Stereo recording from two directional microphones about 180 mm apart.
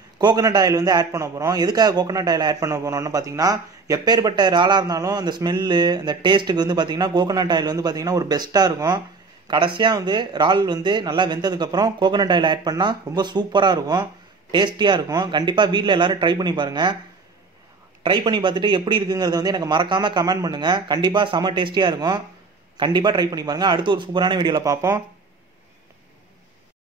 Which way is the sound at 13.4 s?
25° right (ahead or behind).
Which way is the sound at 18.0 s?
25° right (ahead or behind).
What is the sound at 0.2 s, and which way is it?
A man's voice, 20° right (ahead or behind).